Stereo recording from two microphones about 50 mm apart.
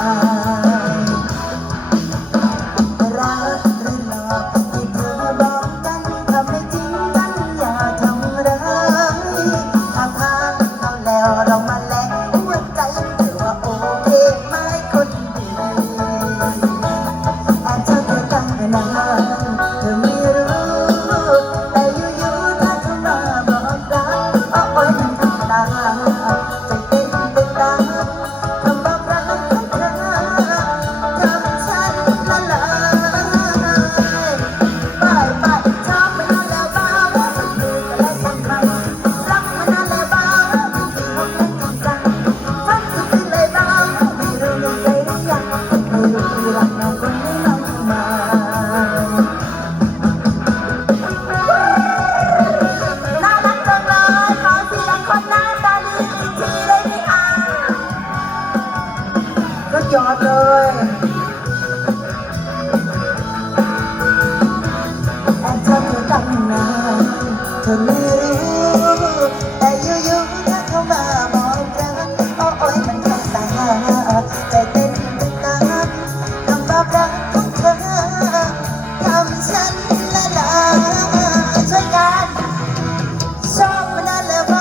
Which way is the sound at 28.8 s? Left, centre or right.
Right.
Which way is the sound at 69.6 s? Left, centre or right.
Right.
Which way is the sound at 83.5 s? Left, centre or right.
Right.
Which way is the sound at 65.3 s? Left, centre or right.
Right.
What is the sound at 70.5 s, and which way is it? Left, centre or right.
Music, right.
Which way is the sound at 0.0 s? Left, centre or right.
Right.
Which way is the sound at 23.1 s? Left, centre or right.
Left.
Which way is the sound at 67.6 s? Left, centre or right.
Right.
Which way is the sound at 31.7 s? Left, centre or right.
Right.